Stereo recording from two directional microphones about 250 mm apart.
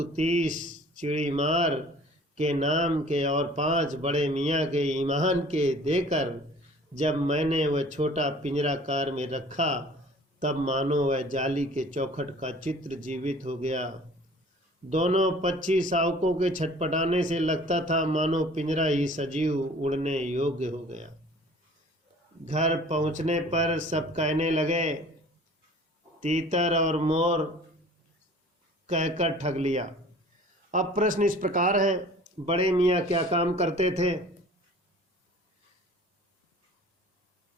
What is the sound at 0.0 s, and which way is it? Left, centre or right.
A man's voice, right.